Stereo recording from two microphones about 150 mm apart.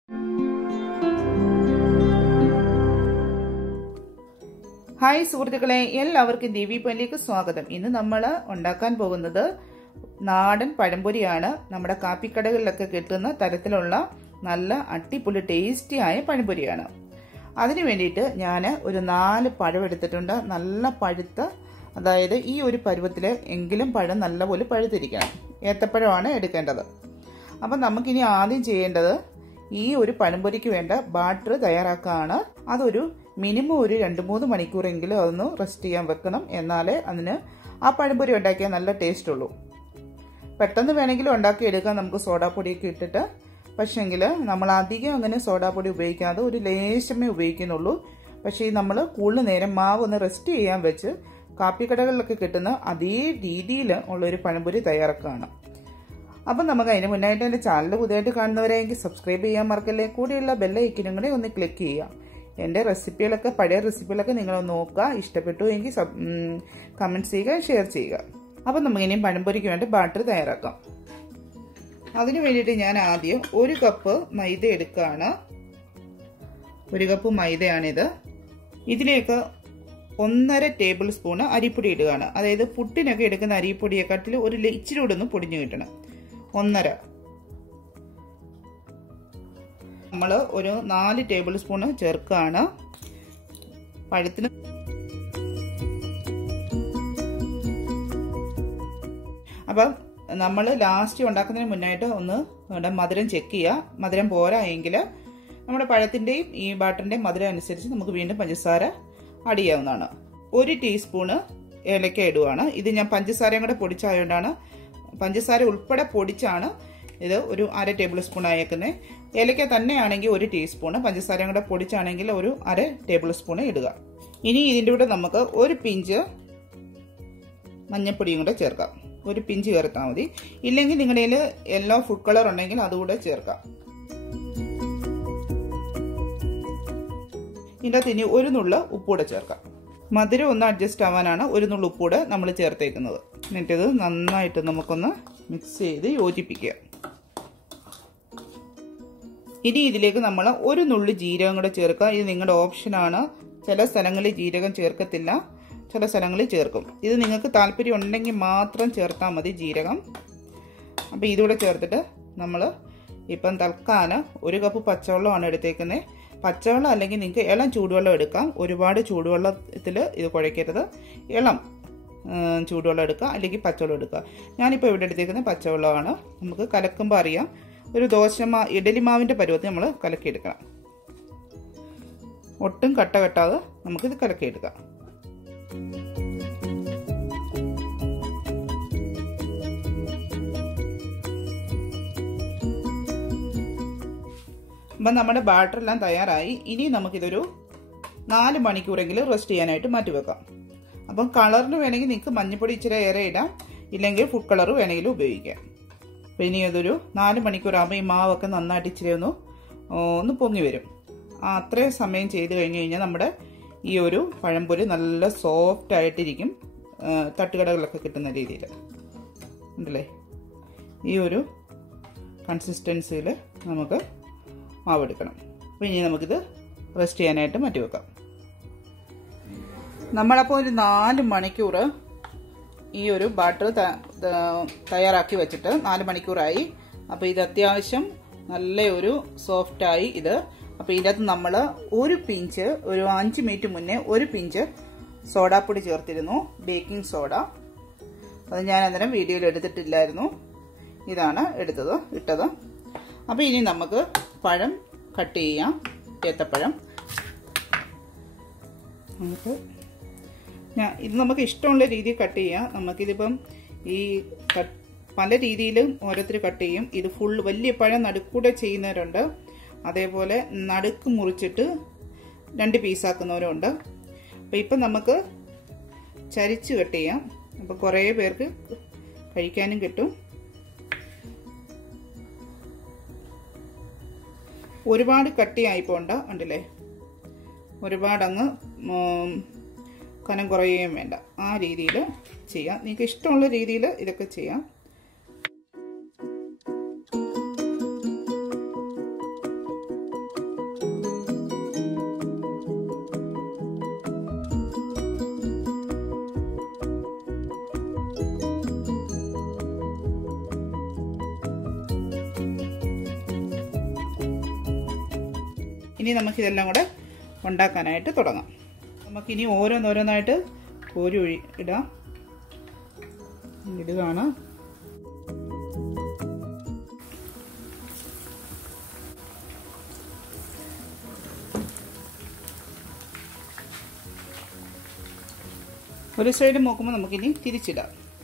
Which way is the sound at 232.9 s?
30° left (ahead or behind).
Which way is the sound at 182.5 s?
60° left (ahead or behind).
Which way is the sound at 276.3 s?
65° left (ahead or behind).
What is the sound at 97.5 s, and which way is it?
Music, centre (ahead or behind).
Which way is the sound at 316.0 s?
65° left (ahead or behind).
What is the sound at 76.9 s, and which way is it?
Speech, 65° left (ahead or behind).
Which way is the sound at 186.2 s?
Centre (ahead or behind).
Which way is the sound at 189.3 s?
Centre (ahead or behind).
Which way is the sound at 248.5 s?
20° left (ahead or behind).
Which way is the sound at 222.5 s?
55° left (ahead or behind).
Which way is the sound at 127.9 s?
55° left (ahead or behind).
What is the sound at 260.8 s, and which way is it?
A woman's voice, 55° left (ahead or behind).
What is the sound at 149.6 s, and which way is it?
Speech, 55° left (ahead or behind).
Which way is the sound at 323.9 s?
55° left (ahead or behind).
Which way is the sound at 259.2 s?
60° left (ahead or behind).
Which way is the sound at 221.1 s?
55° left (ahead or behind).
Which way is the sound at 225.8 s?
60° left (ahead or behind).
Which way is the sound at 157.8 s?
50° left (ahead or behind).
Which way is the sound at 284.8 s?
70° left (ahead or behind).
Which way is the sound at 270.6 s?
60° left (ahead or behind).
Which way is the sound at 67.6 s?
15° left (ahead or behind).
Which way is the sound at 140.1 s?
55° left (ahead or behind).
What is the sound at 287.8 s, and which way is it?
Speech, 60° left (ahead or behind).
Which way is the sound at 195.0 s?
60° left (ahead or behind).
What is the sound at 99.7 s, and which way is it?
Speech, 50° left (ahead or behind).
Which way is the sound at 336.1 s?
40° left (ahead or behind).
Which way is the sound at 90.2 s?
70° left (ahead or behind).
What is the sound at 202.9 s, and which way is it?
Speech, 50° left (ahead or behind).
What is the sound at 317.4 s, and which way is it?
Speech, 50° left (ahead or behind).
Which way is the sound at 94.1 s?
60° left (ahead or behind).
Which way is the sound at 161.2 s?
55° left (ahead or behind).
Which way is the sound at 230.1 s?
20° left (ahead or behind).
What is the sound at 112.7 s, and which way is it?
Speech, 55° left (ahead or behind).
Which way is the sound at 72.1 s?
90° left.